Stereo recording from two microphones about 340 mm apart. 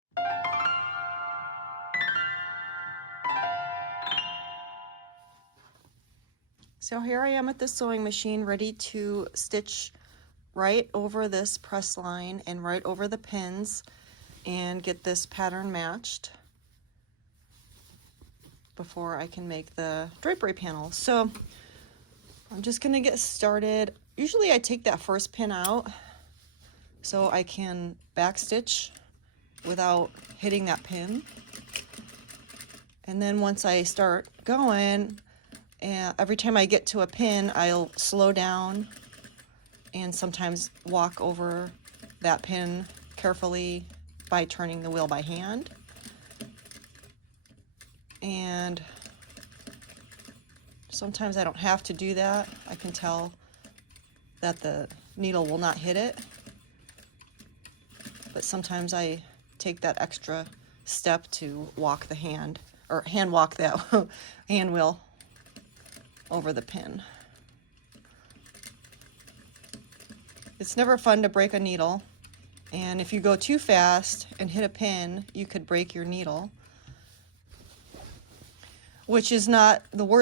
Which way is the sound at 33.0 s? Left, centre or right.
Centre.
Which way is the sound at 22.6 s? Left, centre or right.
Centre.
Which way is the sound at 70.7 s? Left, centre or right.
Centre.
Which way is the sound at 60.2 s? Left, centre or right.
Centre.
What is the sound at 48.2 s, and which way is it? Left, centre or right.
Speech, centre.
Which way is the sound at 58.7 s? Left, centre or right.
Centre.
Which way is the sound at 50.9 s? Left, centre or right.
Centre.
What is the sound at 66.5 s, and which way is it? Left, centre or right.
A woman's voice, centre.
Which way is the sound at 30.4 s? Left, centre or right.
Centre.